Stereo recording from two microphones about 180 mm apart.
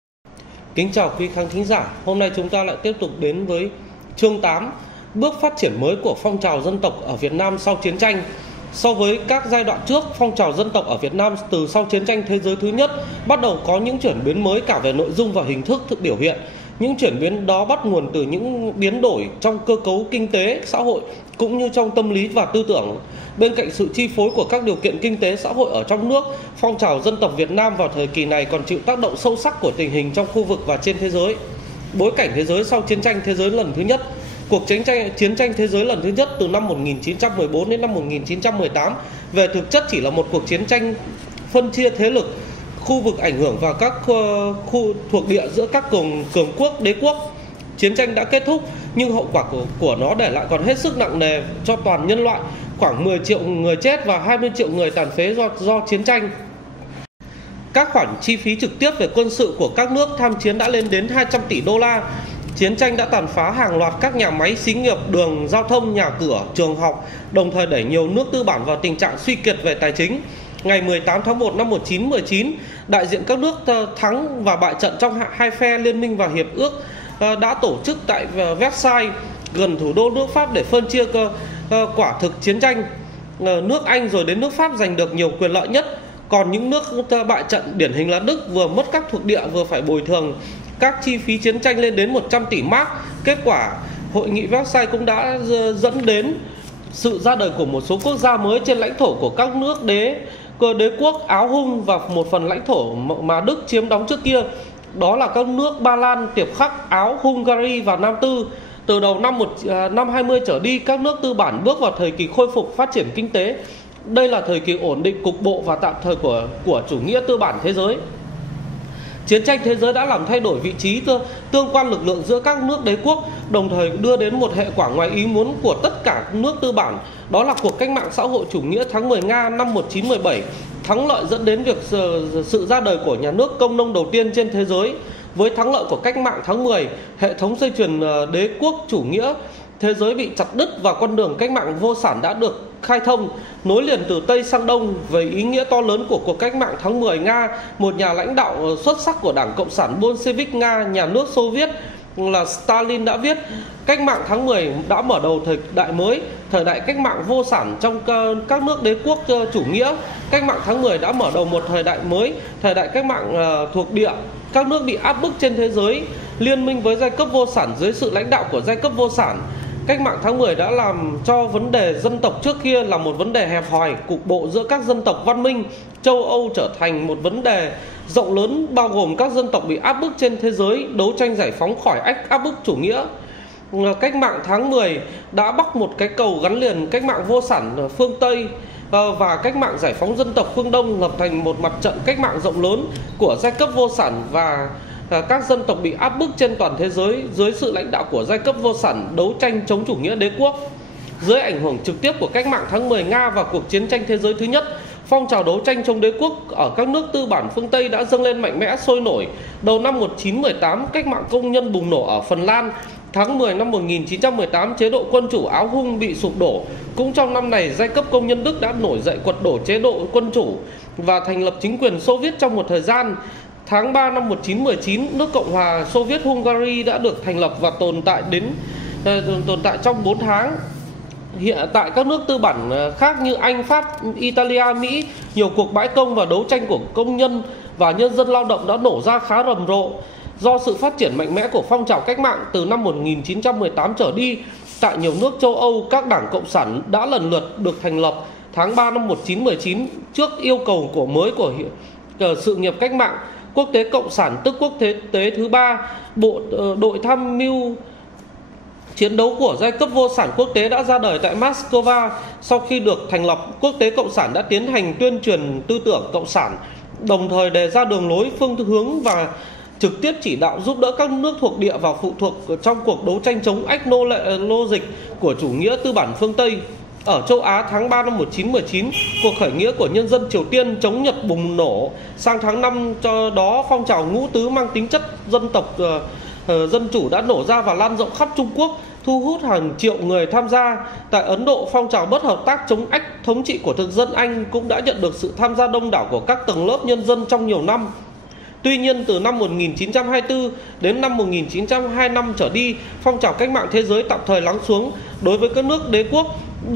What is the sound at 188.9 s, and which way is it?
A woman's voice, 50° left (ahead or behind).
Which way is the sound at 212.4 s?
50° left (ahead or behind).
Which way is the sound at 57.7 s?
50° left (ahead or behind).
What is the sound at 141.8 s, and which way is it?
A woman's voice, 45° left (ahead or behind).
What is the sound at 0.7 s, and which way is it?
A woman's voice, 45° left (ahead or behind).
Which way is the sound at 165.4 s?
50° left (ahead or behind).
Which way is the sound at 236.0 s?
45° left (ahead or behind).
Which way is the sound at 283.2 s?
50° left (ahead or behind).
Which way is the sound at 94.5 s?
45° left (ahead or behind).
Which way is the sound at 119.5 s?
45° left (ahead or behind).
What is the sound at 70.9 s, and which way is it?
Speech, 45° left (ahead or behind).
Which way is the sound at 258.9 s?
45° left (ahead or behind).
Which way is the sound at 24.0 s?
45° left (ahead or behind).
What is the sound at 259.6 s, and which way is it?
Speech, 45° left (ahead or behind).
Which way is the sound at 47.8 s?
45° left (ahead or behind).